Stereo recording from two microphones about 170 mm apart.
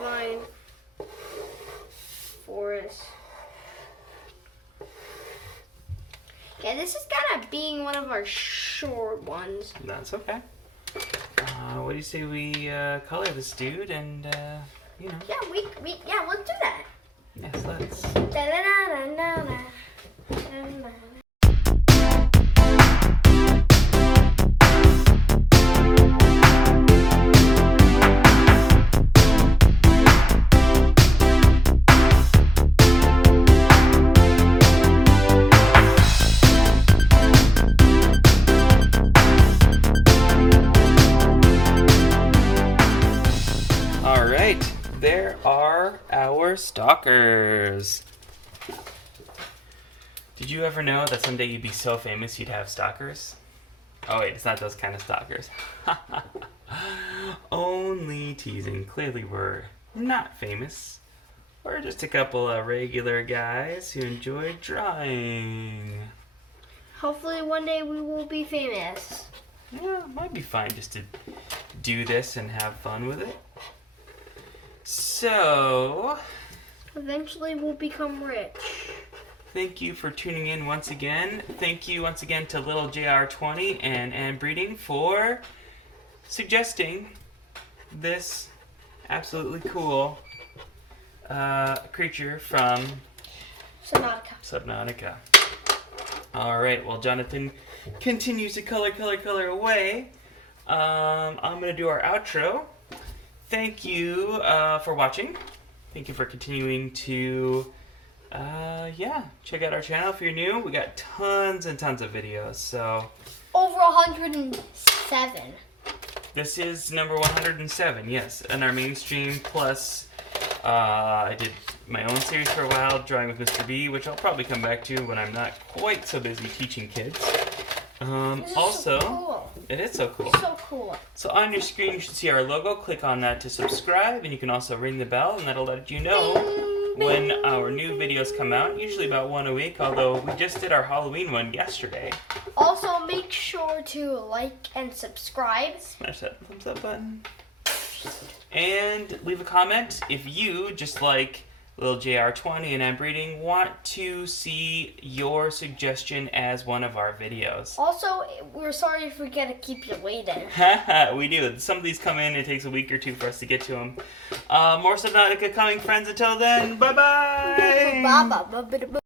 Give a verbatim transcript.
line, forest. Yeah, this is kind of being one of our short ones. That's okay. Uh, what do you say we uh, color this dude and, uh, you know. Yeah, we, we, yeah, let's do that. Yes, let's. Da, da, da, da, da, da, da. There are our stalkers. Did you ever know that someday you'd be so famous you'd have stalkers? Oh wait, it's not those kind of stalkers. Only teasing. Clearly we're not famous. We're just a couple of regular guys who enjoy drawing. Hopefully one day we will be famous. Yeah, it might be fun just to do this and have fun with it. So, eventually we'll become rich. Thank you for tuning in once again. Thank you once again to Little J R twenty and Ann Breeding for suggesting this absolutely cool uh, creature from Subnautica. Subnautica. All right, well, Jonathan continues to color, color, color away. Um, I'm going to do our outro. Thank you uh, for watching. Thank you for continuing to, uh, yeah, check out our channel if you're new. We got tons and tons of videos, so. Over one hundred seven. This is number one hundred seven, yes. And our mainstream plus, uh, I did my own series for a while, Drawing with Mister B, which I'll probably come back to when I'm not quite so busy teaching kids. Um, this is also, so cool. It is so cool. So cool. So on your screen, you should see our logo. Click on that to subscribe, and you can also ring the bell, and that'll let you know when our new videos come out. Usually about one a week, although we just did our Halloween one yesterday. Also, make sure to like and subscribe. Smash that thumbs up button. And leave a comment if you, just like Little J R twenty and Ann Breeding, want to see your suggestion as one of our videos. Also, we're sorry if we gotta keep you waiting. We do. Some of these come in, it takes a week or two for us to get to them. Uh, more Subnautica coming, friends. Until then, bye-bye!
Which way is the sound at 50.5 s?
35° left (ahead or behind).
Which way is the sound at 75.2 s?
40° left (ahead or behind).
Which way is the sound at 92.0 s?
50° left (ahead or behind).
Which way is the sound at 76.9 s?
5° left (ahead or behind).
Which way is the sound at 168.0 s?
15° right (ahead or behind).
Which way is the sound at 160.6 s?
35° left (ahead or behind).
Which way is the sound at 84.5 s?
45° left (ahead or behind).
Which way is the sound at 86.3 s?
40° left (ahead or behind).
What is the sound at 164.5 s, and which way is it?
Speech, 45° left (ahead or behind).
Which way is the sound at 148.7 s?
40° left (ahead or behind).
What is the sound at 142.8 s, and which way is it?
Speech, 5° left (ahead or behind).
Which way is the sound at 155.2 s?
40° left (ahead or behind).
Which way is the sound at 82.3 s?
45° left (ahead or behind).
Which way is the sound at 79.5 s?
35° left (ahead or behind).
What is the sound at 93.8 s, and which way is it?
Speech, 35° right (ahead or behind).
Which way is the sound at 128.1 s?
35° left (ahead or behind).